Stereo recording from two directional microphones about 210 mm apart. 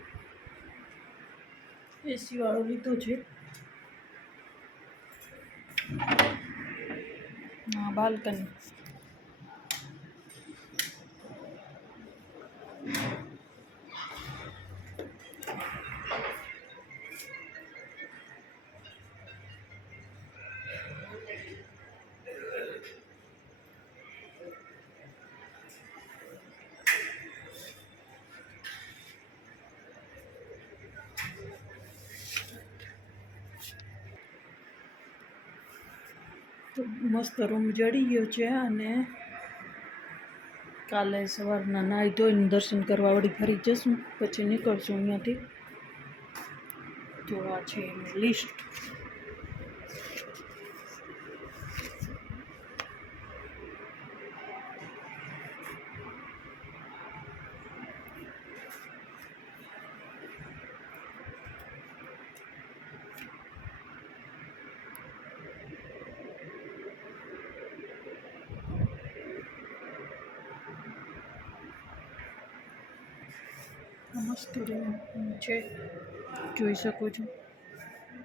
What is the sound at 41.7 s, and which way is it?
Speech, 15° left (ahead or behind).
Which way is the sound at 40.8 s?
Centre (ahead or behind).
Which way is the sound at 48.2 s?
5° right (ahead or behind).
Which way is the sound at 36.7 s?
5° left (ahead or behind).